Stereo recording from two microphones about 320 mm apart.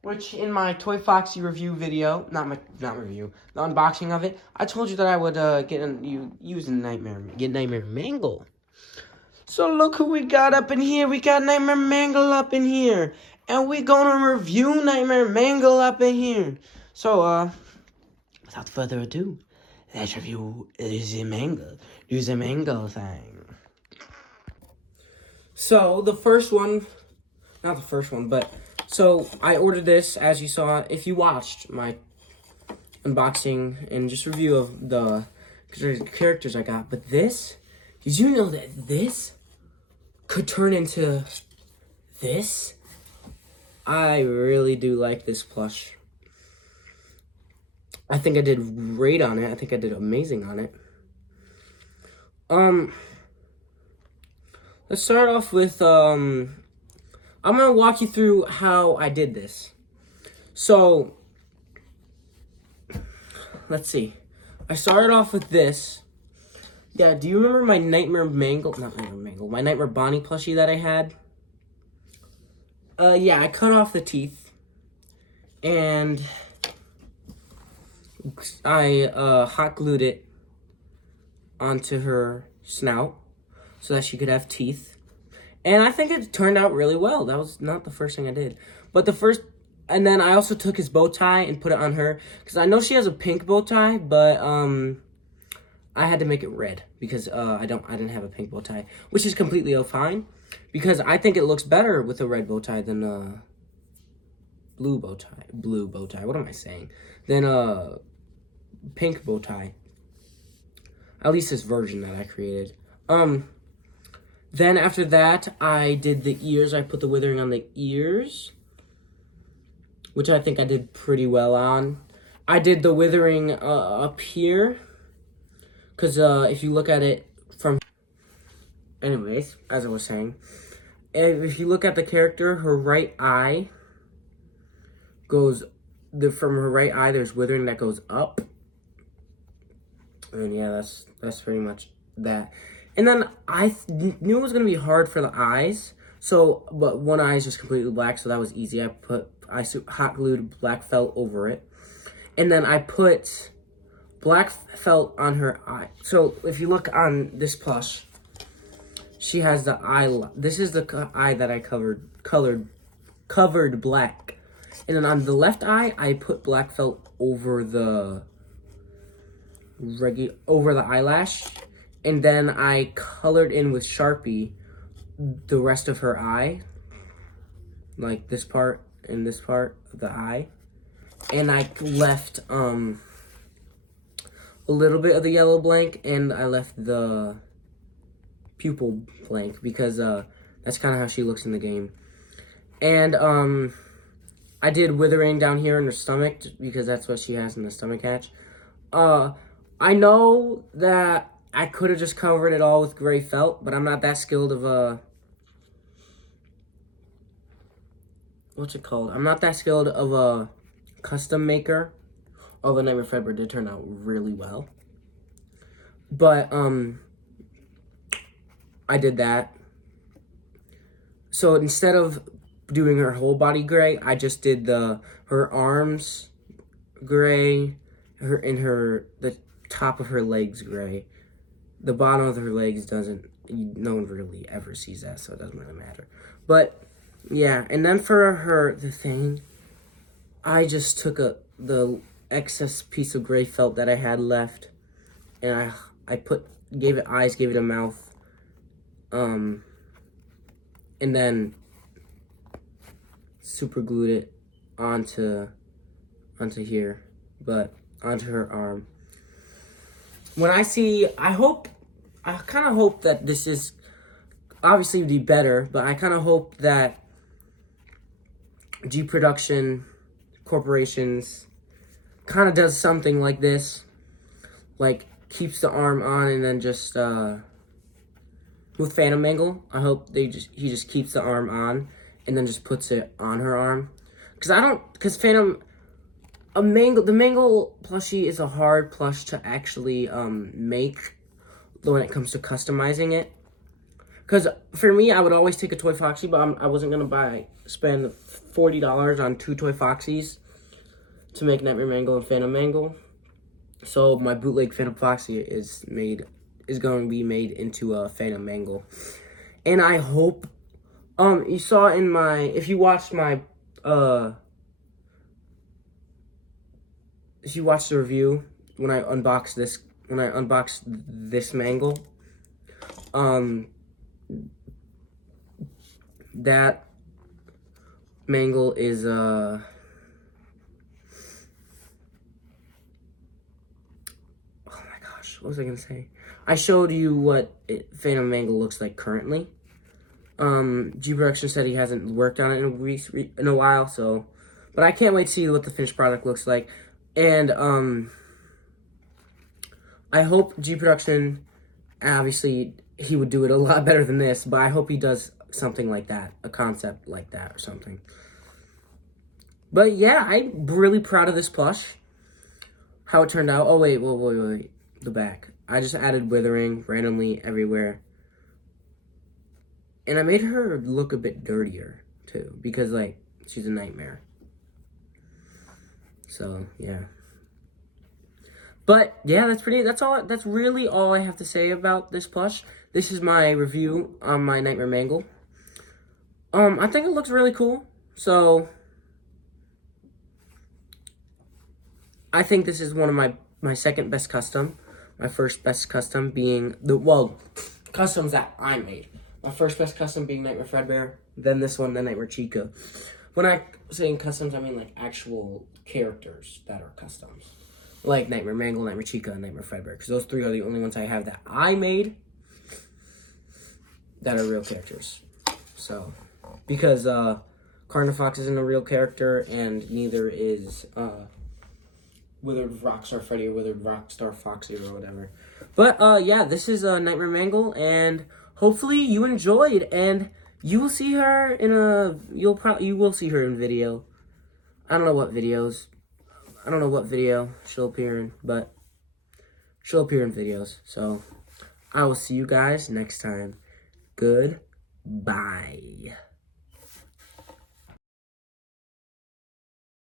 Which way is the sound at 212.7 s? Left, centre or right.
Centre.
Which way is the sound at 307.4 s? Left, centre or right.
Centre.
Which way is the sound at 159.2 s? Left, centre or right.
Centre.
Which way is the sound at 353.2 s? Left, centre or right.
Right.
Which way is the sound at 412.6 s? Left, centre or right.
Centre.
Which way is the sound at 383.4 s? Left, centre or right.
Centre.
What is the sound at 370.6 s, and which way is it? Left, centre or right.
Speech, centre.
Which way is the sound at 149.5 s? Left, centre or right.
Right.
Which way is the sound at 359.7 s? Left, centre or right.
Centre.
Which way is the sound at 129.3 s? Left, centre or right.
Centre.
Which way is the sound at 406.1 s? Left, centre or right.
Centre.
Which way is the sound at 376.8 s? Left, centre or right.
Centre.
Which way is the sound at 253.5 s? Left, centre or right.
Centre.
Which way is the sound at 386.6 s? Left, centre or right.
Centre.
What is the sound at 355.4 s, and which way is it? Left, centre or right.
Speech, centre.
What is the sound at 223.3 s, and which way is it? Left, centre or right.
Speech, centre.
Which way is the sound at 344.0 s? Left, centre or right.
Right.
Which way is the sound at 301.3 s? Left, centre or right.
Centre.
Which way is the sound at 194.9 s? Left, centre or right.
Centre.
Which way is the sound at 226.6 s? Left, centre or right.
Right.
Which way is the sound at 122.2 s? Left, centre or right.
Centre.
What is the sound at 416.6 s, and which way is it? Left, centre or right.
Speech, centre.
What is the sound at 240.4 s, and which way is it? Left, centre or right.
Speech, centre.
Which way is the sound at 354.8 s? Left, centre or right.
Centre.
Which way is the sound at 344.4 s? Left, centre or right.
Right.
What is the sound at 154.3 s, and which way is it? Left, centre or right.
Speech, centre.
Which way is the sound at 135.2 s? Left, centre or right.
Right.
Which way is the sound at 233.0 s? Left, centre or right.
Centre.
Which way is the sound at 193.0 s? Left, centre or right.
Centre.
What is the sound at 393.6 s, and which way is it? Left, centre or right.
Speech, right.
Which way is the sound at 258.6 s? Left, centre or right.
Centre.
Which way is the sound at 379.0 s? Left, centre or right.
Centre.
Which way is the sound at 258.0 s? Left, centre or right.
Centre.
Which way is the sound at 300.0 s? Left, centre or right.
Centre.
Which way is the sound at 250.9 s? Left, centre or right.
Centre.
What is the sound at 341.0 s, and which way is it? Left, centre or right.
Speech, centre.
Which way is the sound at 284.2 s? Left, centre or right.
Centre.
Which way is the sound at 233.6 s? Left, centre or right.
Right.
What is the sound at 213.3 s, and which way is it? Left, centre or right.
Speech, centre.